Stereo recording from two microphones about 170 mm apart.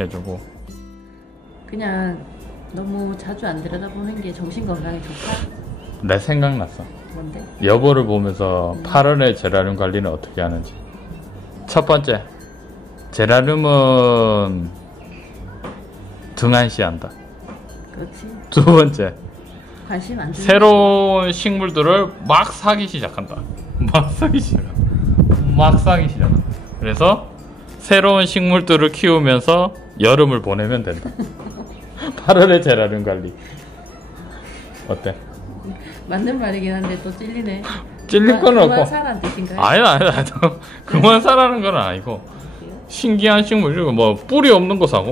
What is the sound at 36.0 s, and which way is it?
Speech, 75° left (ahead or behind).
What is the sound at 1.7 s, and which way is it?
Speech, 85° left.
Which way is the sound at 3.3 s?
65° left (ahead or behind).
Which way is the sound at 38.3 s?
30° left (ahead or behind).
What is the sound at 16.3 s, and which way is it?
Speech, 20° left (ahead or behind).